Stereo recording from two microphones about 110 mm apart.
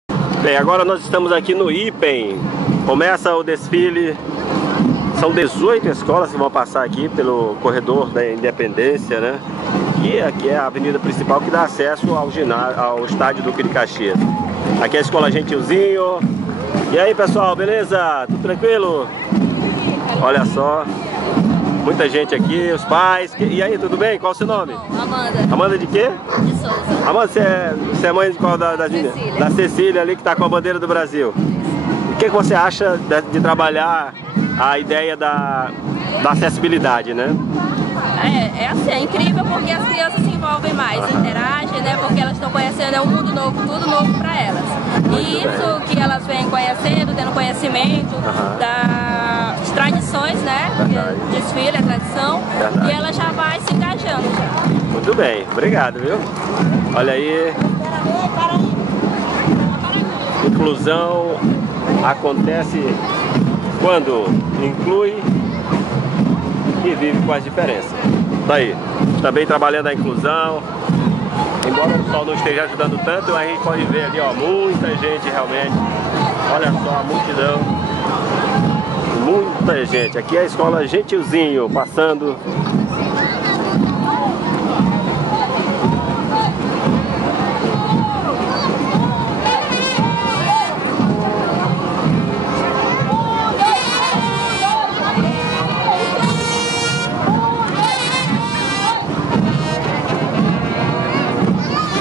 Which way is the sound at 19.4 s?
30° left (ahead or behind).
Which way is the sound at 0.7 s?
5° left (ahead or behind).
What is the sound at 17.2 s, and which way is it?
Speech, 5° right (ahead or behind).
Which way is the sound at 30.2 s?
5° right (ahead or behind).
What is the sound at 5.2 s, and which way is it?
Speech, centre (ahead or behind).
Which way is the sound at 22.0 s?
5° left (ahead or behind).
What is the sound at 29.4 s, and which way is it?
Speech, 15° right (ahead or behind).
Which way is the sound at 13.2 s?
Centre (ahead or behind).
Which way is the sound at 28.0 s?
10° right (ahead or behind).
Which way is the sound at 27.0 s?
20° right (ahead or behind).